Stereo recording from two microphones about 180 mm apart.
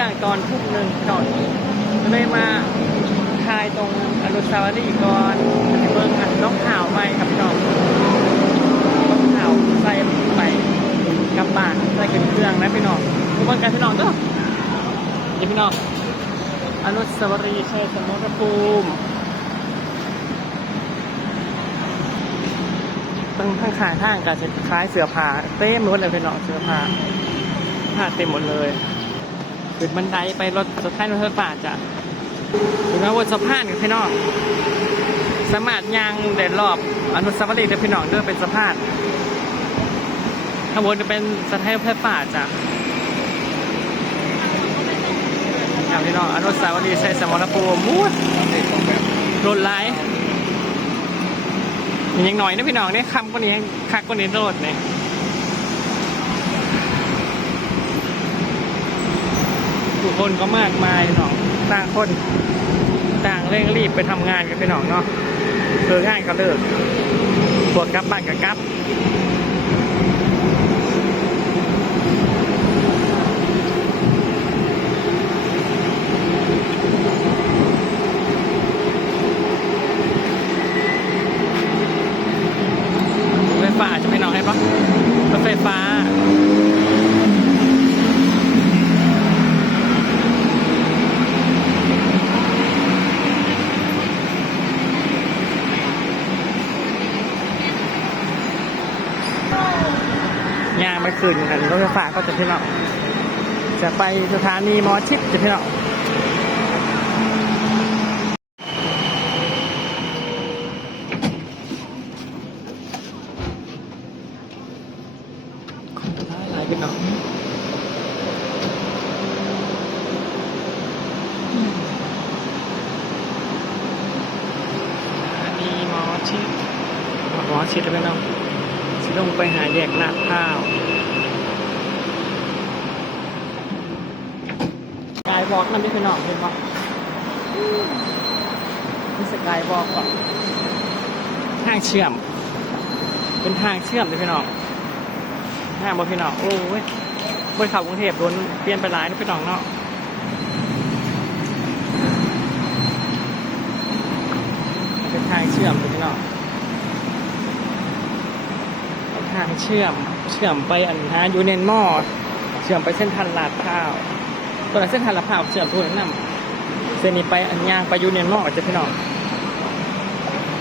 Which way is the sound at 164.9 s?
20° right (ahead or behind).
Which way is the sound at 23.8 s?
20° right (ahead or behind).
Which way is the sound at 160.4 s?
30° right (ahead or behind).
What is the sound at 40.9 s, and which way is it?
Speech, 5° right (ahead or behind).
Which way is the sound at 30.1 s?
5° right (ahead or behind).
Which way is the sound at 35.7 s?
5° right (ahead or behind).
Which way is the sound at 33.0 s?
5° right (ahead or behind).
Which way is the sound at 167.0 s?
20° right (ahead or behind).